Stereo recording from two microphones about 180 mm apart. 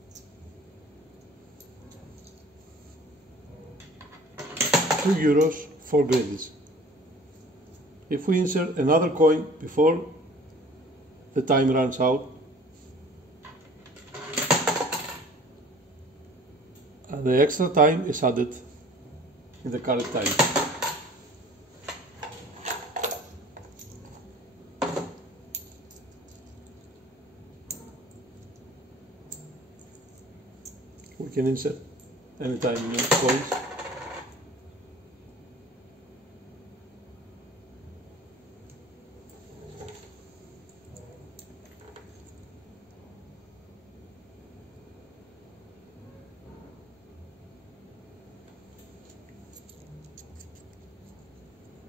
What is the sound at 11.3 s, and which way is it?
Speech, 45° right (ahead or behind).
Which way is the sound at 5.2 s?
50° right (ahead or behind).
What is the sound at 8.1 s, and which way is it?
Speech, 50° right (ahead or behind).